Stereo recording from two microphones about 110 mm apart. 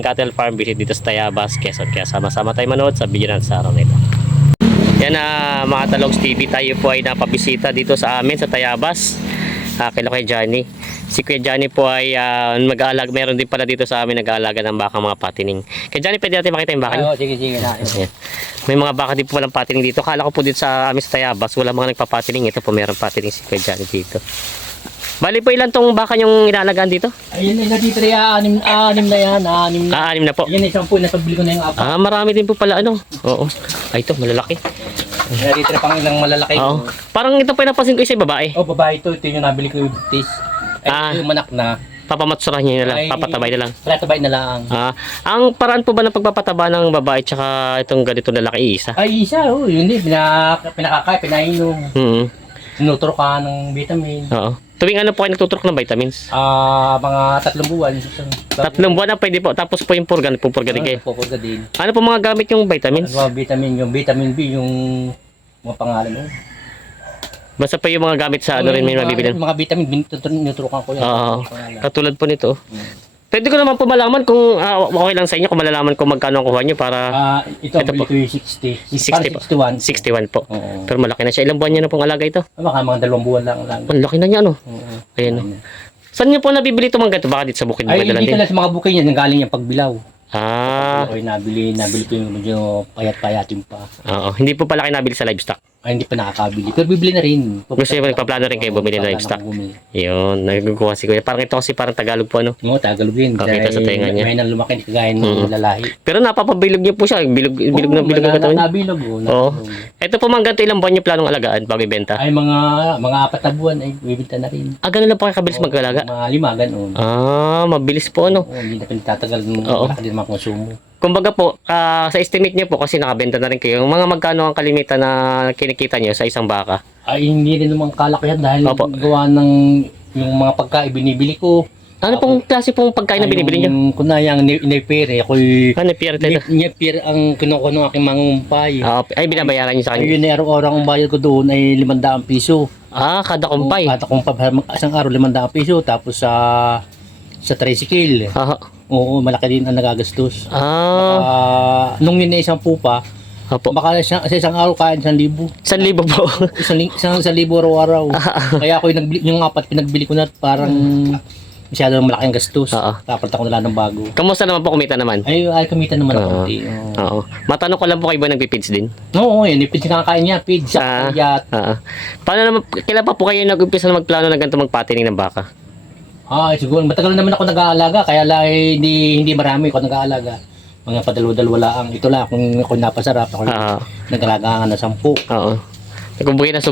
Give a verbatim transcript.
Cattle farm visit dito sa Tayabas, Quezon. Kaya sama-sama tayo manood sa video natin sa araw na ito. Yan na uh, mga Talogs T V, tayo po ay napabisita dito sa amin sa Tayabas. Uh, kay Kuya Johnny. Si Kuya Johnny po ay uh, mag-aalag. Meron din pala dito sa amin nag-aalaga ng baka, mga patining. Kuya Johnny, pwede natin makita yung baka niyo? Oo, sige, sige. Ayan. May mga baka din po palang patining dito. Kala ko po dito sa amin sa Tayabas, wala mga nagpapatining. Ito po meron patining si Kuya Johnny dito. Bali po ilan tong baka yung inalagaan dito? Ayun, na dito rin, anim, anim na yan, anim na. Ah, anim na po. Yan, isang po, napagbili ko na yung apat. Ah, marami din po pala, ano? Oo. Ay, ito, malalaki. Yan, dito rin pang ilang malalaki. Oo. Parang ito po napansin ko isa babae. Oh, babae ito. Ito yung nabili ko yung tis. Ay, ah, yung manak na. Papamatsurahan niyo na lang, ay, papatabay na lang. Papatabay na lang. Ah, ang paraan po ba ng pagpapataba ng babae tsaka itong ganito na laki, isa? Ay, isa, oh. Yun din, pinakakay, pinainom. Hmm. Tinuturo ka ng vitamin. Oo. Tuwing ano po kayo nagtuturok ng vitamins? Ah, uh, mga tatlong buwan. Tatlong buwan na pwede po. Tapos po yung purga, pupurga din kayo. Pupurga din. Ano po mga gamit yung vitamins? Ano mga vitamin, yung vitamin B, yung mga pangalan mo. Basta pa yung mga gamit sa ano rin may mabibilan. Mga vitamin, tinuturokan ko yan. Oo. Katulad po nito. Hmm. Pwede ko naman po malaman kung uh, okay lang sa inyo kung malalaman kung magkano ang kuha nyo para... Ah, uh, ito, ito po yung sixty. sixty po. sixty-one. sixty-one po. Oo. Pero malaki na siya. Ilang buwan nyo na pong alaga ito? Ah, baka mga dalawang buwan lang. lang. Ang laki na niya, ano? Oo. Ayan, no? Saan nyo po nabibili ito mga ganito? Baka dito sa bukid? Ay, dito din? Na sa mga bukid niya. Nanggaling yung pagbilaw. Ah. Okay, nabili, nabili ko yung medyo payat-payatin pa. Oo. Hindi po pala kayo nabili sa livestock? Ay, hindi pa nakakabili. Pero bibili na rin. Gusto nyo nagpaplano rin kayo bumili ng livestock? Yun, nagkukuha si Kuya. Parang ito kasi parang Tagalog po, ano? Oo, Tagalog din. Kakita sa tenga niya. May nang lumaki, hindi kagaya ng lalahi. Pero napapabilog niyo po siya. Bilog, bilog na bilog ng katawan niya. Nabilog, oo. Ito po mga ganito, ilang buwan niyo planong alagaan bago ibenta? Ay, mga mga apat na buwan ay bibenta na rin. Ah, ganun lang po kayo kabilis mag-alaga? Mga lima, ganun. Ah, mabilis po, ano? Oo, hindi na pinagtatagal ng malaki din mga konsumo. Kumbaga po, uh, sa estimate niyo po kasi nakabenta na rin kayo, mga magkano ang kalimitan na kinikita niyo sa isang baka? Ay, hindi rin naman kalakihan dahil Opo. gawa ng yung mga pagkain binibili ko. Ano pong klase pong pagkain na binibili niyo? Yung kunayang nepere, ako'y... Ah, nepere tayo? Nepere ang kinukuha ng aking mangumpay. Ah, ay, binabayaran niyo sa kanya? Ay, yun, orang ang bayad ko doon ay limandaan piso. Ah, kada kumpay? Kada kumpay, isang araw limandaan piso, tapos sa... sa tricycle. Aha. Oo, malaki din ang nagagastos. Ah. Baka, nung yun na isang pupa, Apo. baka sa, sa isang araw kaya isang libo. Isang libo po? isang, isang, isang libo araw-araw. Kaya ako yung, yung apat pinagbili ko na parang masyadong malaking gastos. Tapos ako na lang ng bago. Kamusta naman po, kumita naman? Ay, ay kumita naman ako. Oo. Oo. Matanong ko lang po kayo ba nagpipids din? Oo, yun. Pids na kakain niya. Pids. Ah. Ah. Paano naman, kailan pa po kayo nag-umpisa na magplano na ganito magpatining ng baka? Ah, siguro matagal naman ako nag-aalaga kaya lang hindi hindi marami ako nag-aalaga. Mga padalo-dalo lang. Ito lang kung ako napasarap ako uh, nag-aalaga na sampu. Oo. Nagkumbukin na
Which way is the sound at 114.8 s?
20° left (ahead or behind).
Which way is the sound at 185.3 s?
25° left (ahead or behind).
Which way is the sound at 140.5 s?
20° left (ahead or behind).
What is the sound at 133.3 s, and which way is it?
Speech, 5° left (ahead or behind).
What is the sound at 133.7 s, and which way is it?
Speech, 15° right (ahead or behind).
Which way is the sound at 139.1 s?
40° left (ahead or behind).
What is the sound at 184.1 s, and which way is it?
A man's voice, 10° left (ahead or behind).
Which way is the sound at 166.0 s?
40° left (ahead or behind).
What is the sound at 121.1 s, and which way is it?
Speech, 25° left (ahead or behind).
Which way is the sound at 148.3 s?
35° left (ahead or behind).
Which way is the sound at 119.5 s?
5° left (ahead or behind).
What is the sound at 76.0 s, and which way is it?
Speech, 25° left (ahead or behind).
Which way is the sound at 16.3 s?
10° left (ahead or behind).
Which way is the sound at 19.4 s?
30° left (ahead or behind).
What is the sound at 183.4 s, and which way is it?
Speech, 25° left (ahead or behind).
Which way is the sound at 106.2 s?
25° left (ahead or behind).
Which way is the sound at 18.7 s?
5° left (ahead or behind).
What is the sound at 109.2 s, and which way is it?
Speech, 5° left (ahead or behind).